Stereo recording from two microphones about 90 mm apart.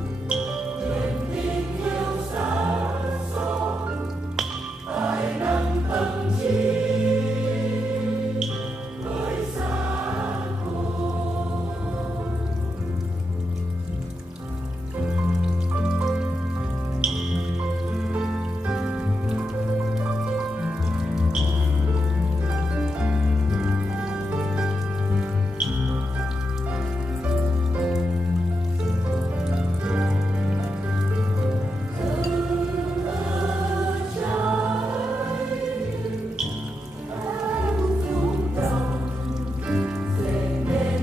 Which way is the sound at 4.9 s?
15° right (ahead or behind).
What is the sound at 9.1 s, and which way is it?
Choir, 10° right (ahead or behind).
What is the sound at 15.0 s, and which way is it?
Music, 15° right (ahead or behind).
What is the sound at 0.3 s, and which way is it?
Music, 10° right (ahead or behind).